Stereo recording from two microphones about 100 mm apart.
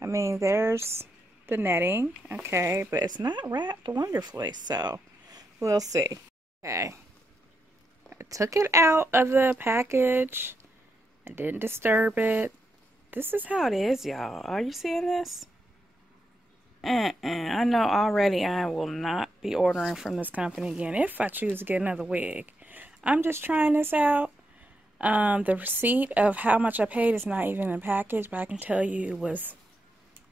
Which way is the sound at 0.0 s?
30° right (ahead or behind).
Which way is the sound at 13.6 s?
Centre (ahead or behind).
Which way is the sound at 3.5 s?
50° right (ahead or behind).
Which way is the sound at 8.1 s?
30° right (ahead or behind).